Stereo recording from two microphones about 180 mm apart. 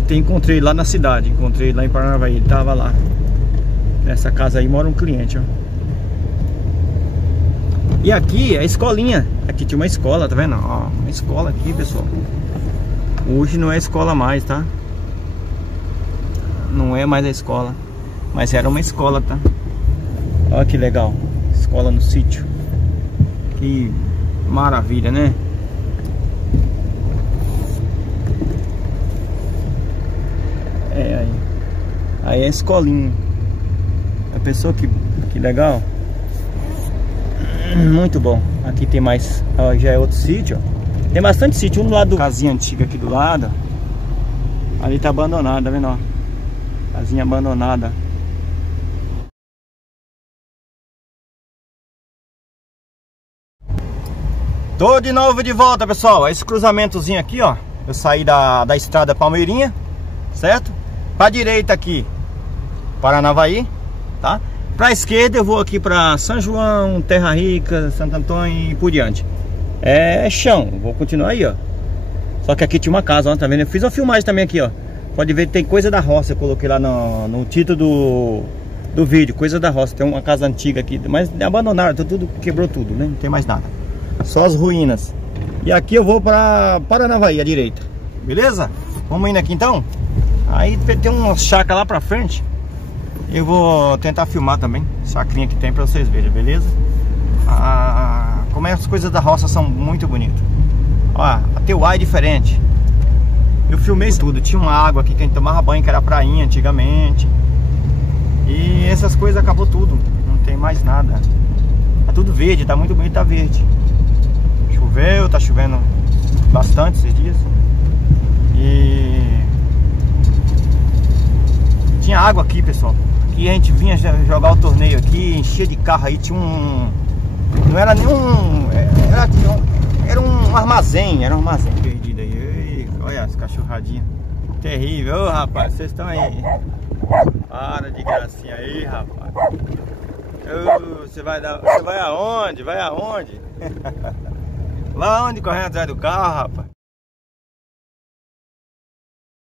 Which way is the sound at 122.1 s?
10° left (ahead or behind).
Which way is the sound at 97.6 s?
5° left (ahead or behind).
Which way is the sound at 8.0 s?
15° left (ahead or behind).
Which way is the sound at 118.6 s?
5° left (ahead or behind).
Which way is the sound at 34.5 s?
20° right (ahead or behind).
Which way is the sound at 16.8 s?
5° right (ahead or behind).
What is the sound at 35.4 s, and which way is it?
Speech, 10° left (ahead or behind).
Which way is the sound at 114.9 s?
5° left (ahead or behind).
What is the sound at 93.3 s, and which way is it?
Speech, 40° left (ahead or behind).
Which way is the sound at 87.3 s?
30° left (ahead or behind).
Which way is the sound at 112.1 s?
5° left (ahead or behind).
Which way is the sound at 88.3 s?
15° left (ahead or behind).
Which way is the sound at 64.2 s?
Centre (ahead or behind).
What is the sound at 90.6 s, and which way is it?
Speech, 45° left (ahead or behind).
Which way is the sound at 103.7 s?
Centre (ahead or behind).